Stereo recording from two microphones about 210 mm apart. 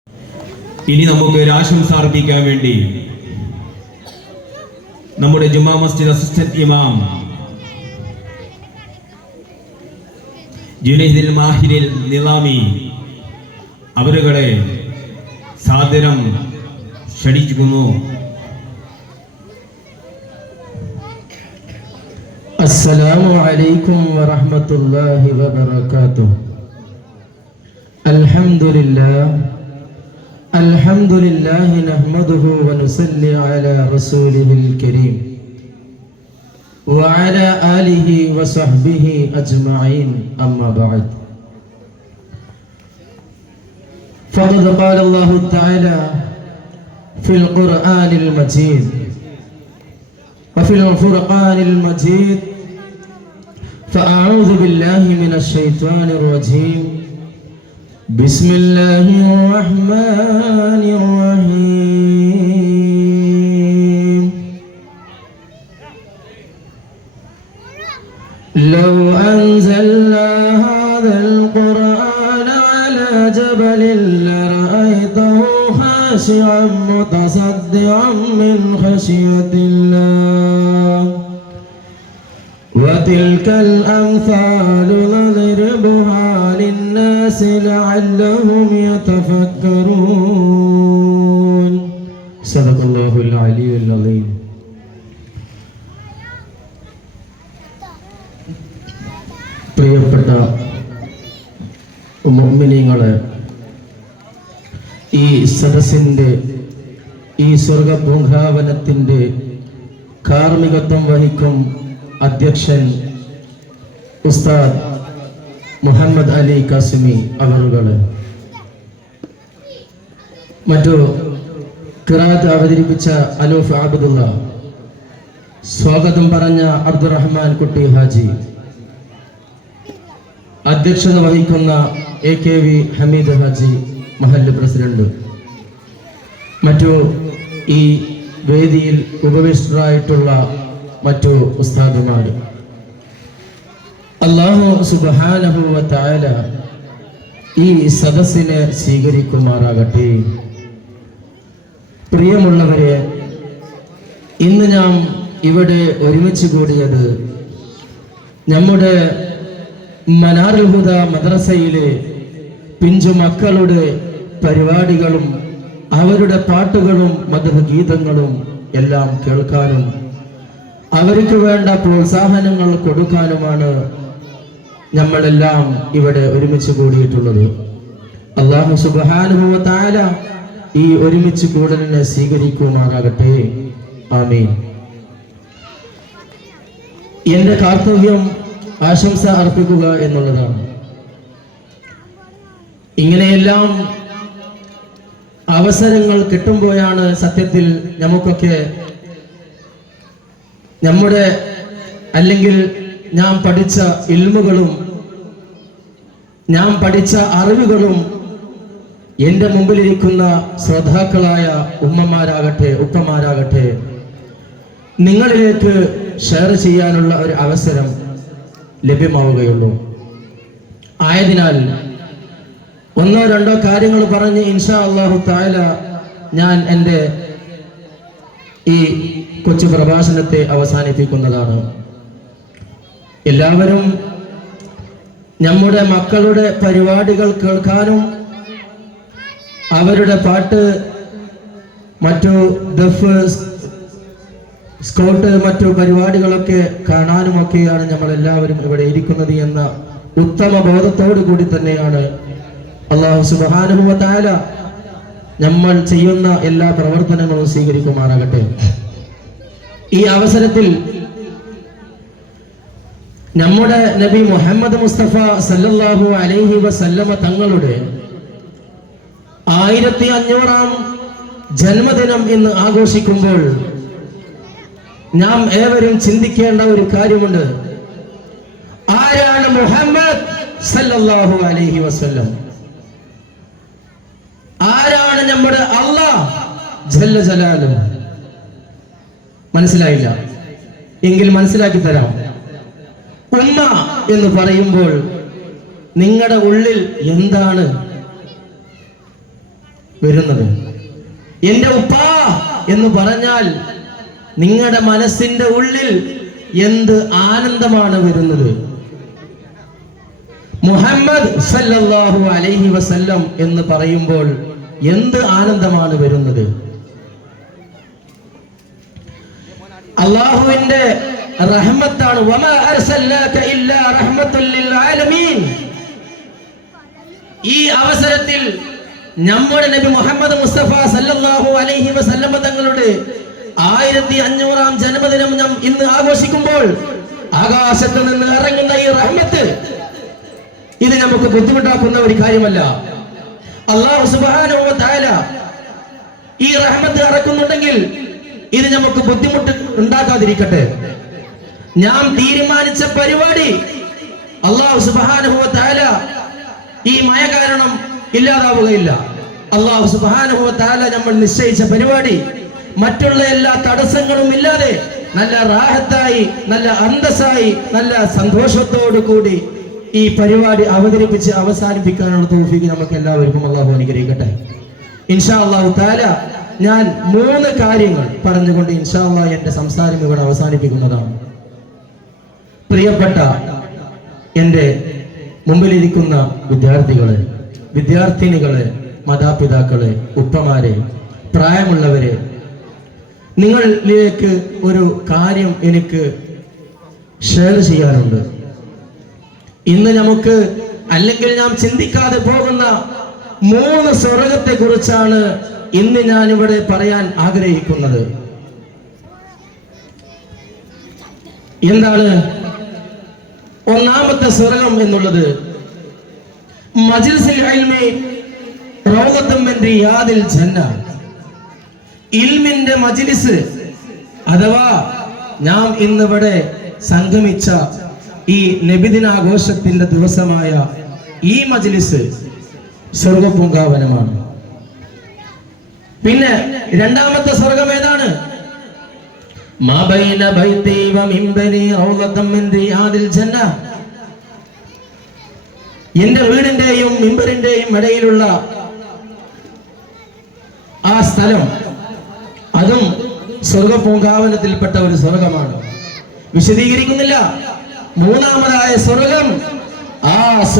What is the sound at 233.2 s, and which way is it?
A man's voice, 45° right (ahead or behind).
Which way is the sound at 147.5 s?
50° right (ahead or behind).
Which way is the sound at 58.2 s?
45° right (ahead or behind).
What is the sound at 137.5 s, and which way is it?
Music, 45° right (ahead or behind).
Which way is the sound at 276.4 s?
50° right (ahead or behind).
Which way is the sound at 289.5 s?
45° right (ahead or behind).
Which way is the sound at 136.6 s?
45° right (ahead or behind).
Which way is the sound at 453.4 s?
45° right (ahead or behind).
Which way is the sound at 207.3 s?
45° right (ahead or behind).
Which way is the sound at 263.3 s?
45° right (ahead or behind).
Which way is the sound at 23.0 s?
50° right (ahead or behind).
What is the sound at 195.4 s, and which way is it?
A man's voice, 45° right (ahead or behind).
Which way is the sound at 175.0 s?
45° right (ahead or behind).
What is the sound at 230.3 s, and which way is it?
A man's voice, 45° right (ahead or behind).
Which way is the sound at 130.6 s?
45° right (ahead or behind).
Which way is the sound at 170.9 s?
50° right (ahead or behind).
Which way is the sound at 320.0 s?
45° right (ahead or behind).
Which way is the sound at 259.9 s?
50° right (ahead or behind).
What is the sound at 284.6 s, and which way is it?
A man's voice, 45° right (ahead or behind).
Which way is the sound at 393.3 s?
45° right (ahead or behind).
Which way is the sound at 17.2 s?
50° right (ahead or behind).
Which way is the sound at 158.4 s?
50° right (ahead or behind).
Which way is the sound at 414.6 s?
45° right (ahead or behind).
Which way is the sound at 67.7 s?
40° right (ahead or behind).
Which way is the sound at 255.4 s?
45° right (ahead or behind).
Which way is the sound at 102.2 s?
45° right (ahead or behind).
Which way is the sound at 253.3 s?
50° right (ahead or behind).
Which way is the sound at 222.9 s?
45° right (ahead or behind).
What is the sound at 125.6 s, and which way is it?
A man's voice, 45° right (ahead or behind).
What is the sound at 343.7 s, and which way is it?
A man's voice, 45° right (ahead or behind).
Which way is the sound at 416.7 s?
45° right (ahead or behind).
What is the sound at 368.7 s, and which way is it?
A man's voice, 50° right (ahead or behind).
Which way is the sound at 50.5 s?
45° right (ahead or behind).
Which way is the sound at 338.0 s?
50° right (ahead or behind).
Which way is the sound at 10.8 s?
45° right (ahead or behind).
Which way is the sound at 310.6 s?
45° right (ahead or behind).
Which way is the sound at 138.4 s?
50° right (ahead or behind).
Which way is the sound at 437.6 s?
45° right (ahead or behind).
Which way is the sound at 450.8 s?
45° right (ahead or behind).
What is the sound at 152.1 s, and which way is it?
A woman's voice, 45° right (ahead or behind).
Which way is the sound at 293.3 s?
45° right (ahead or behind).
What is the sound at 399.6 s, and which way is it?
A man's voice, 45° right (ahead or behind).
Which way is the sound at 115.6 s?
50° right (ahead or behind).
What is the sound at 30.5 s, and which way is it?
A man's voice, 45° right (ahead or behind).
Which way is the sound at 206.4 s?
45° right (ahead or behind).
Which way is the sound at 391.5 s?
45° right (ahead or behind).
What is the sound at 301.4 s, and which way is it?
A man's voice, 45° right (ahead or behind).